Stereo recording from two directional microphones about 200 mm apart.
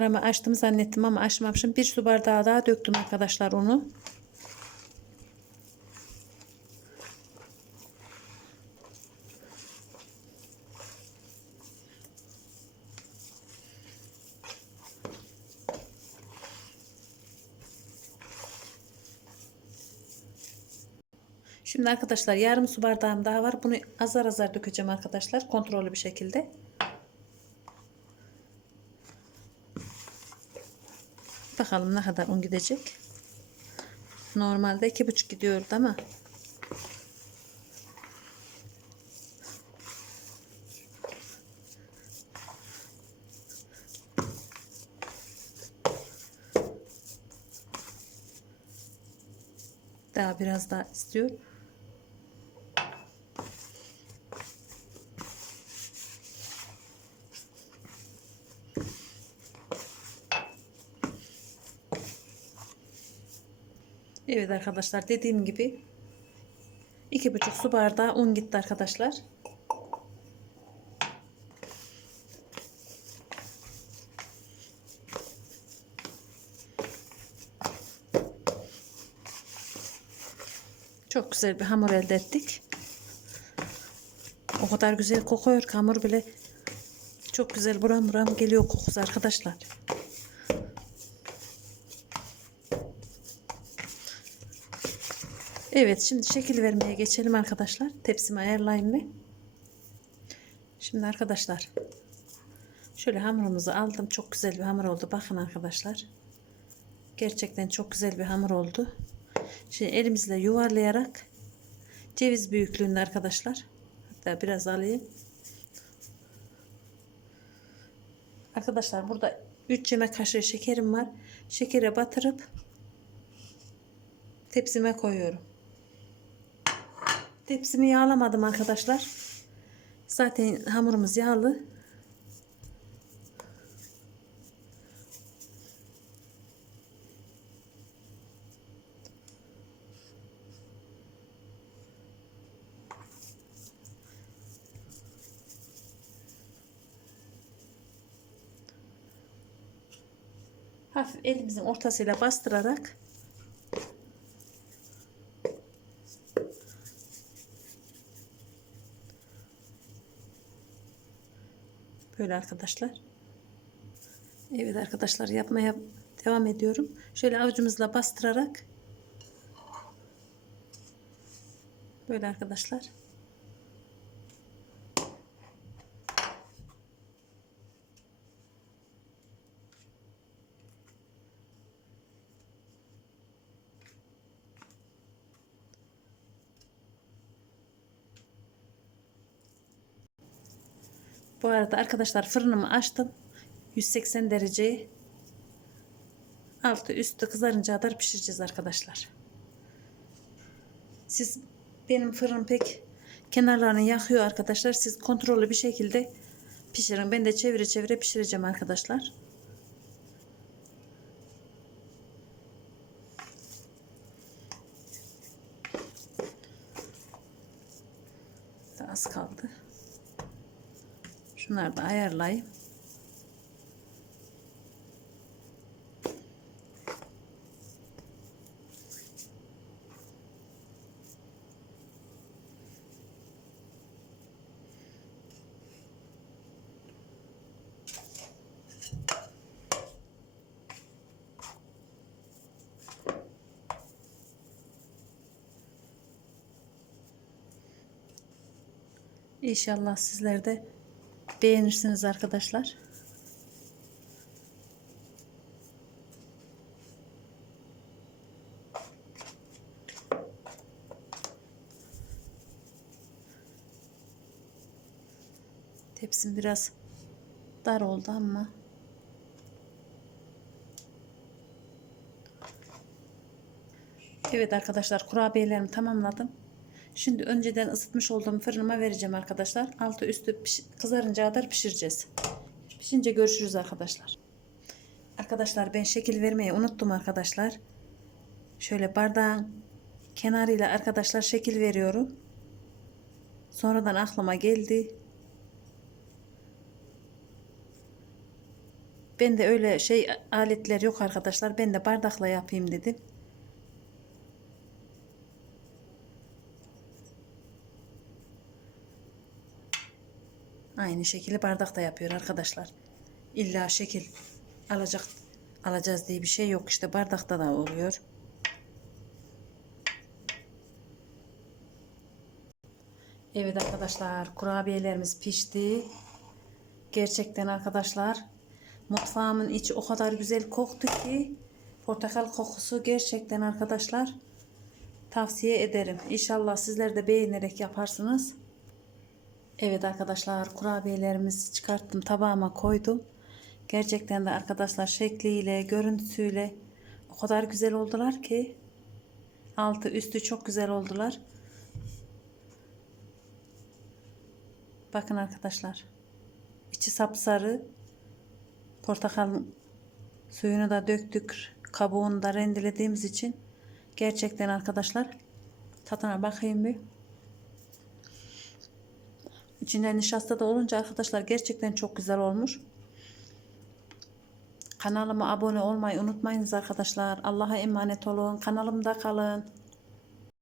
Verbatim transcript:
Ama açtım zannettim ama açmamışım. Bir su bardağı daha döktüm arkadaşlar unu. Şimdi arkadaşlar yarım su bardağım daha var. Bunu azar azar dökeceğim arkadaşlar. Kontrollü bir şekilde. Bakalım ne kadar un gidecek. Normalde iki buçuk gidiyordu ama. Daha biraz daha istiyor. Evet arkadaşlar, dediğim gibi iki buçuk su bardağı un gitti arkadaşlar. Çok güzel bir hamur elde ettik. O kadar güzel kokuyor ki hamur bile çok güzel buram buram geliyor kokusu arkadaşlar. Evet, şimdi şekil vermeye geçelim arkadaşlar. Tepsimi ayarlayayım mı? Şimdi arkadaşlar şöyle hamurumuzu aldım. Çok güzel bir hamur oldu. Bakın arkadaşlar. Gerçekten çok güzel bir hamur oldu. Şimdi elimizle yuvarlayarak ceviz büyüklüğünde arkadaşlar. Hatta biraz alayım. Arkadaşlar burada üç yemek kaşığı şekerim var. Şekere batırıp tepsime koyuyorum. Tepsimi yağlamadım arkadaşlar. Zaten hamurumuz yağlı. Hafif elimizin ortasıyla bastırarak böyle arkadaşlar. Evet arkadaşlar, yapmaya devam ediyorum. Şöyle avucumuzla bastırarak böyle arkadaşlar. Bu arada arkadaşlar fırınımı açtım. yüz seksen dereceyi altı üstü kızarınca kadar pişireceğiz arkadaşlar. Siz benim fırın pek kenarlarını yakıyor arkadaşlar. Siz kontrollü bir şekilde pişirin. Ben de çevire çevire pişireceğim arkadaşlar. Daha az kaldı. Şunları da ayarlayayım. İnşallah sizler de beğenirsiniz arkadaşlar. Tepsim biraz dar oldu ama evet arkadaşlar, kurabiyelerimi tamamladım. Şimdi önceden ısıtmış olduğum fırınıma vereceğim arkadaşlar. Altı üstü kızarınca kadar pişireceğiz. Pişince görüşürüz arkadaşlar. Arkadaşlar ben şekil vermeyi unuttum arkadaşlar. Şöyle bardağın kenarıyla arkadaşlar şekil veriyorum. Sonradan aklıma geldi. Ben de öyle şey aletler yok arkadaşlar. Ben de bardakla yapayım dedim. Aynı şekilde bardakta yapıyor arkadaşlar. İlla şekil alacak alacağız diye bir şey yok. İşte bardakta da oluyor. Evet arkadaşlar, kurabiyelerimiz pişti. Gerçekten arkadaşlar mutfağımın içi o kadar güzel koktu ki, portakal kokusu gerçekten arkadaşlar tavsiye ederim. İnşallah sizler de beğenerek yaparsınız. Evet arkadaşlar, kurabiyelerimizi çıkarttım, tabağıma koydum. Gerçekten de arkadaşlar şekliyle, görüntüsüyle o kadar güzel oldular ki, altı üstü çok güzel oldular. Bakın arkadaşlar, içi sapsarı, portakal suyunu da döktük, kabuğunu da rendelediğimiz için gerçekten arkadaşlar tadına bakayım bir. İçinde nişasta da olunca arkadaşlar gerçekten çok güzel olmuş. Kanalıma abone olmayı unutmayınız arkadaşlar. Allah'a emanet olun. Kanalımda kalın.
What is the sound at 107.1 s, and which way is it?
Speech, 45° right (ahead or behind).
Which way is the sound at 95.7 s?
50° right (ahead or behind).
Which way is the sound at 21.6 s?
45° right (ahead or behind).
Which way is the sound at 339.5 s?
15° right (ahead or behind).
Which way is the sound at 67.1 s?
50° right (ahead or behind).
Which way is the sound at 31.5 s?
50° right (ahead or behind).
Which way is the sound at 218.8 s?
55° right (ahead or behind).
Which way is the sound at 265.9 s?
50° right (ahead or behind).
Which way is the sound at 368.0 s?
30° right (ahead or behind).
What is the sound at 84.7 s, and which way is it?
Speech, 50° right (ahead or behind).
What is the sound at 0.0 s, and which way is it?
Speech, 40° right (ahead or behind).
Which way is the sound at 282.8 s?
20° right (ahead or behind).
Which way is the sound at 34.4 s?
50° right (ahead or behind).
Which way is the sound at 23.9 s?
55° right (ahead or behind).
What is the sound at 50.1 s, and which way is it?
Speech, 50° right (ahead or behind).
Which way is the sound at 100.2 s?
45° right (ahead or behind).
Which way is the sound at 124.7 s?
50° right (ahead or behind).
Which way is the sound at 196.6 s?
45° right (ahead or behind).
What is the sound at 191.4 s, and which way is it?
A woman's voice, 40° right (ahead or behind).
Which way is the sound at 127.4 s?
55° right (ahead or behind).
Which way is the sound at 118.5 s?
45° right (ahead or behind).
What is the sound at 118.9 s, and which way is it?
Speech, 45° right (ahead or behind).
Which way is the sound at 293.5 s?
40° right (ahead or behind).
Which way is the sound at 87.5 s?
50° right (ahead or behind).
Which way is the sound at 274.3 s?
50° right (ahead or behind).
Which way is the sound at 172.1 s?
50° right (ahead or behind).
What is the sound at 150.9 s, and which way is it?
A woman's voice, 45° right (ahead or behind).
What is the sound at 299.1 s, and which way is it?
A woman's voice, 45° right (ahead or behind).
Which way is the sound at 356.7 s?
10° right (ahead or behind).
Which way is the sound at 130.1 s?
50° right (ahead or behind).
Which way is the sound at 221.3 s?
50° right (ahead or behind).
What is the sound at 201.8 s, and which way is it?
A woman's voice, 50° right (ahead or behind).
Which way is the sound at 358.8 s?
10° right (ahead or behind).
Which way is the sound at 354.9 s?
5° right (ahead or behind).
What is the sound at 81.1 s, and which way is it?
Speech, 50° right (ahead or behind).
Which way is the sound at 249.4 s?
55° right (ahead or behind).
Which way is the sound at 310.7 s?
50° right (ahead or behind).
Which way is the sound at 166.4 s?
50° right (ahead or behind).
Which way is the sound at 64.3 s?
50° right (ahead or behind).